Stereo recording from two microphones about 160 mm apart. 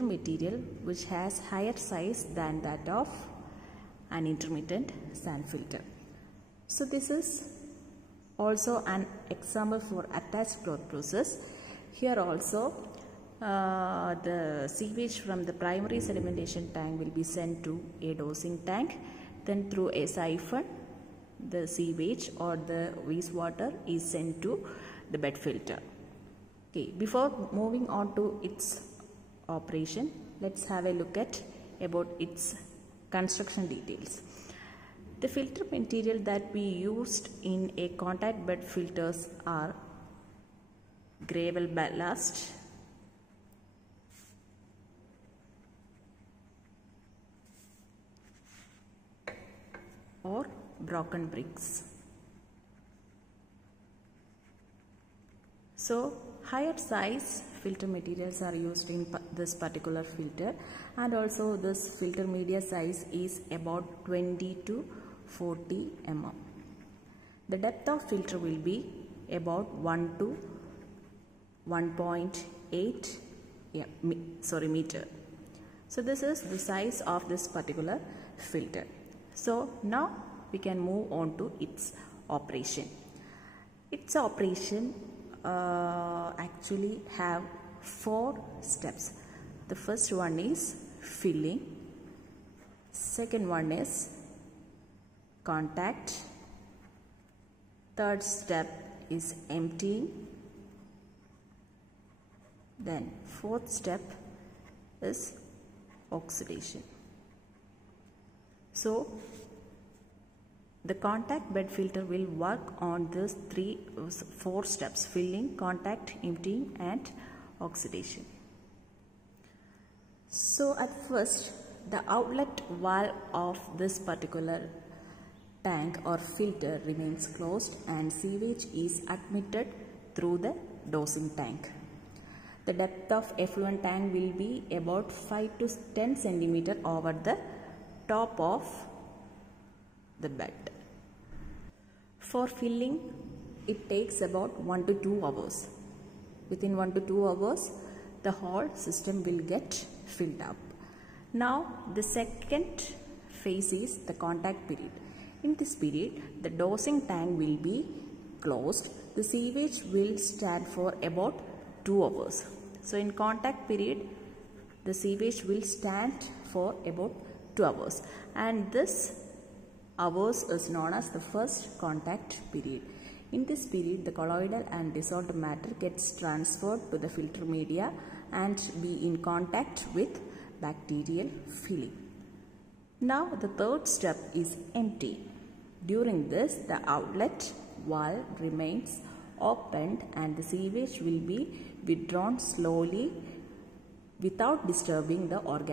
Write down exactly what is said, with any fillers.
material which has higher size than that of an intermittent sand filter. So this is also an example for attached growth process. Here also uh, the sewage from the primary sedimentation tank will be sent to a dosing tank. Then through a siphon, the sewage or the wastewater is sent to the bed filter. Okay, before moving on to its operation, let's have a look at about its construction details. The filter material that we used in a contact bed filters are gravel ballast, or broken bricks. So higher size filter materials are used in this particular filter, and also this filter media size is about twenty to forty millimeters. The depth of filter will be about one to one point eight yeah, sorry meter. So this is the size of this particular filter. So now we can move on to its operation. Its operation uh, actually have four steps. The first one is filling, second one is contact, third step is emptying, then fourth step is oxidation. So the contact bed filter will work on these three, four steps: filling, contact, emptying and oxidation. So at first, the outlet valve of this particular tank or filter remains closed and sewage is admitted through the dosing tank. The depth of effluent tank will be about five to ten centimeters over the top of the bed. For filling, it takes about one to two hours. Within one to two hours, the whole system will get filled up. Now, the second phase is the contact period. In this period, the dosing tank will be closed. The sewage will stand for about two hours. So, in contact period, the sewage will stand for about two hours, and this hours is known as the first contact period. In this period, the colloidal and dissolved matter gets transferred to the filter media and be in contact with bacterial filling. Now the third step is emptying. During this, the outlet valve remains opened and the sewage will be withdrawn slowly without disturbing the organic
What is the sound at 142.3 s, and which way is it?
A woman's voice, 10° right (ahead or behind).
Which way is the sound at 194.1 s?
35° right (ahead or behind).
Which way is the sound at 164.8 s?
15° right (ahead or behind).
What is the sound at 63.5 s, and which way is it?
A woman's voice, 15° right (ahead or behind).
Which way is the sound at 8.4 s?
25° right (ahead or behind).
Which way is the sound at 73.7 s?
25° right (ahead or behind).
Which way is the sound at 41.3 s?
10° right (ahead or behind).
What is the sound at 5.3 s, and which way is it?
A woman's voice, 25° right (ahead or behind).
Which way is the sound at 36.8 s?
15° right (ahead or behind).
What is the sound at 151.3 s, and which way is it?
A woman's voice, 10° right (ahead or behind).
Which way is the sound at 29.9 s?
25° right (ahead or behind).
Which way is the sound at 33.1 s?
25° right (ahead or behind).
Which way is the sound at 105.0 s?
20° right (ahead or behind).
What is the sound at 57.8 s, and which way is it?
A woman's voice, 30° right (ahead or behind).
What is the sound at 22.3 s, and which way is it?
A woman's voice, 20° right (ahead or behind).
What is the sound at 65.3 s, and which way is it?
Speech, 20° right (ahead or behind).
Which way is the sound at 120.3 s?
30° right (ahead or behind).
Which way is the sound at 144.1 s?
25° right (ahead or behind).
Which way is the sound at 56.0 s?
10° right (ahead or behind).